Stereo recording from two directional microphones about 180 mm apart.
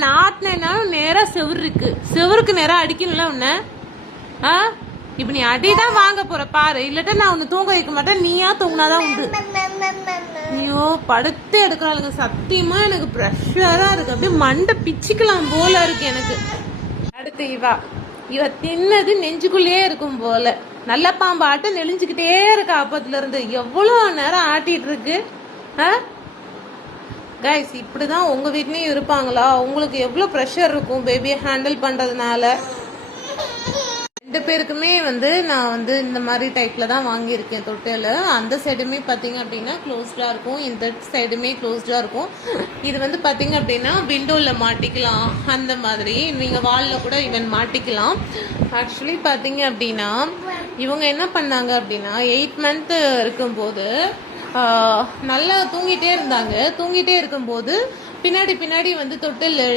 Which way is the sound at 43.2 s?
25° left (ahead or behind).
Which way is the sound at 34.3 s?
15° left (ahead or behind).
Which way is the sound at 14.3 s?
5° right (ahead or behind).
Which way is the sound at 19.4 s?
5° left (ahead or behind).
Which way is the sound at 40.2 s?
25° left (ahead or behind).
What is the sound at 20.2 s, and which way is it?
A man's voice, 5° left (ahead or behind).